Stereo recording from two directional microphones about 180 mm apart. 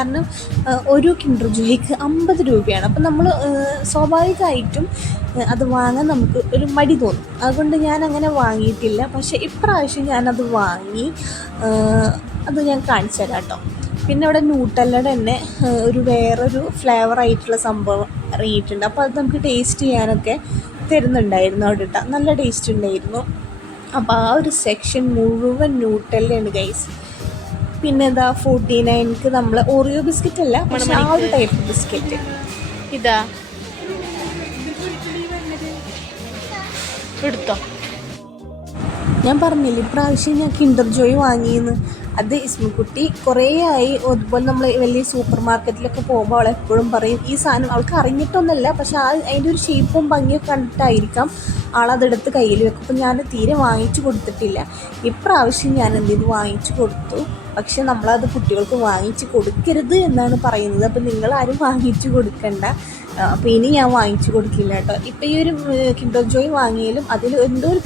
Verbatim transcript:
കാരണം ഒരു കിൻഡർ ജോയ്ക്ക് അമ്പത് രൂപയാണ്. അപ്പം നമ്മൾ സ്വാഭാവികമായിട്ടും അത് വാങ്ങാൻ നമുക്ക് ഒരു മടി തോന്നും. അതുകൊണ്ട് ഞാൻ അങ്ങനെ വാങ്ങിയിട്ടില്ല. പക്ഷേ ഇപ്രാവശ്യം ഞാനത് വാങ്ങി. അത് ഞാൻ കാണിച്ചു തരാം കേട്ടോ. പിന്നെ ഇവിടെ ന്യൂട്ടല്ലയുടെ തന്നെ ഒരു വേറൊരു ഫ്ലേവർ ആയിട്ടുള്ള സംഭവം ഇറങ്ങിയിട്ടുണ്ട്. അപ്പോൾ അത് നമുക്ക് ടേസ്റ്റ് ചെയ്യാനൊക്കെ തരുന്നുണ്ടായിരുന്നു അവിടെ ഇട്ടാൽ. നല്ല ടേസ്റ്റ് ഉണ്ടായിരുന്നു. അപ്പോൾ ആ ഒരു സെക്ഷൻ മുഴുവൻ ന്യൂട്ടല്ലയാണ് ഗൈസ്. പിന്നെ എന്താ ഫോർട്ടി നയൻക്ക് നമ്മൾ ഓറിയോ ബിസ്ക്കറ്റ് അല്ല, പക്ഷേ ആ ഒരു ടൈപ്പ് ബിസ്ക്കറ്റ് ഇതാ എടുത്തോ. ഞാൻ പറഞ്ഞില്ല ഇപ്രാവശ്യം ഞാൻ കിൻഡർ ജോയ് വാങ്ങിയെന്ന്. അത് ഇസ്മുക്കുട്ടി കുറേ ആയി. അതുപോലെ നമ്മൾ വലിയ സൂപ്പർ മാർക്കറ്റിലൊക്കെ പോകുമ്പോൾ അവൾ എപ്പോഴും പറയും ഈ സാധനം. അവൾക്ക് അറിഞ്ഞിട്ടൊന്നുമല്ല, പക്ഷെ ആ അതിൻ്റെ ഒരു ഷേപ്പും ഭംഗിയൊക്കെ കണ്ടിട്ടായിരിക്കാം ആളതെടുത്ത് കയ്യിൽ വെക്കും. അപ്പം ഞാൻ തീരെ വാങ്ങിച്ചു കൊടുത്തിട്ടില്ല. ഇപ്രാവശ്യം ഞാൻ എന്തെങ്കിലും വാങ്ങിച്ചു കൊടുത്തു. പക്ഷെ നമ്മളത് കുട്ടികൾക്ക് വാങ്ങിച്ച് കൊടുക്കരുത് എന്നാണ് പറയുന്നത്. അപ്പം നിങ്ങളാരും വാങ്ങിച്ചു കൊടുക്കണ്ട. അപ്പോൾ ഇനി ഞാൻ വാങ്ങിച്ചു കൊടുക്കില്ല കേട്ടോ. ഇപ്പം ഈ ഒരു കിൻഡർ ജോയ് വാങ്ങിയാലും അതിൽ എന്തോ ഒരു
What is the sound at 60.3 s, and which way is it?
A woman's voice, centre (ahead or behind).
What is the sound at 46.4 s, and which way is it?
A woman's voice, 15° left (ahead or behind).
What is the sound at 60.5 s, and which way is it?
A woman's voice, 15° left (ahead or behind).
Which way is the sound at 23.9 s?
5° left (ahead or behind).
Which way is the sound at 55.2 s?
15° left (ahead or behind).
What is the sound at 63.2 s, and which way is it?
A woman's voice, centre (ahead or behind).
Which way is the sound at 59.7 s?
15° left (ahead or behind).